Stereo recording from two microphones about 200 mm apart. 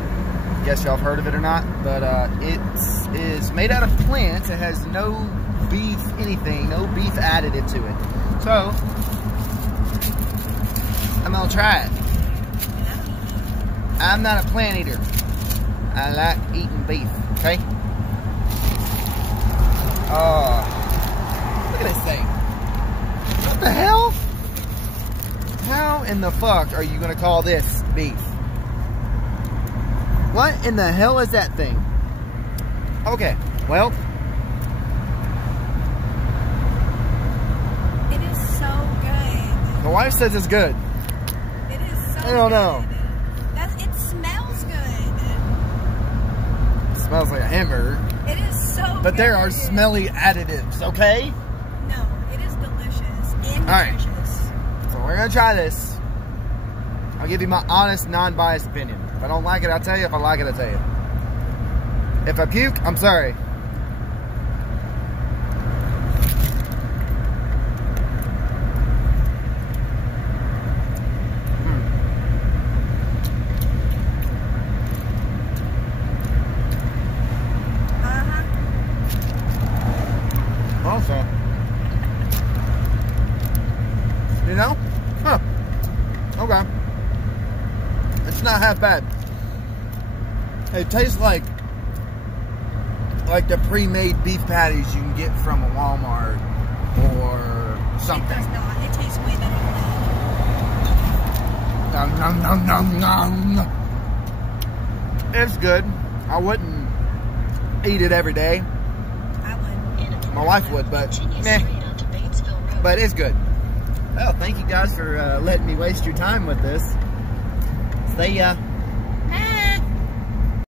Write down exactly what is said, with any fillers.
I guess y'all have heard of it or not, but uh, it is made out of plants. It has no beef anything, no beef additive to it. So, I'm gonna try it. I'm not a plant eater. I like eating beef, okay? Oh, look at this thing. What the hell? How in the fuck are you gonna call this beef? What in the hell is that thing? Okay, well. It is so good. My wife says it's good. It is so good. I don't know. That's, it smells good. It smells like a hamburger. It is so good. But there are smelly additives, okay? No, it is delicious and nutritious. All right. So we're going to try this. I'll give you my honest, non-biased opinion. If I don't like it, I'll tell you. If I like it, I'll tell you. If I puke, I'm sorry. Hmm. Uh-huh. Also, you know? Huh. Okay. It's not half bad. It tastes like like the pre-made beef patties you can get from a Walmart or something. It does not. It tastes way better than that. Nom, nom, nom, nom, nom. It's good. I wouldn't eat it every day. I would. My wife would, but meh. But it's good. Well, thank you guys for uh, letting me waste your time with this. See ya.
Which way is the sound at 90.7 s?
25° left (ahead or behind).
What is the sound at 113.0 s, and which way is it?
Speech, 5° left (ahead or behind).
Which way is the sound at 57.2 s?
15° left (ahead or behind).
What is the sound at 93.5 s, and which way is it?
Speech, 20° left (ahead or behind).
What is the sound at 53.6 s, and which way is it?
Speech, 10° left (ahead or behind).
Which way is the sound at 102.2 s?
10° left (ahead or behind).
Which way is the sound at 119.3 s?
30° right (ahead or behind).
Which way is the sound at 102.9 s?
30° left (ahead or behind).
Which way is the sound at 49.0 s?
15° left (ahead or behind).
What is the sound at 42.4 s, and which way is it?
Speech, 15° left (ahead or behind).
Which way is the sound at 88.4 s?
20° left (ahead or behind).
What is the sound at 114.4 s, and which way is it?
Speech, 10° left (ahead or behind).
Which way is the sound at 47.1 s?
10° left (ahead or behind).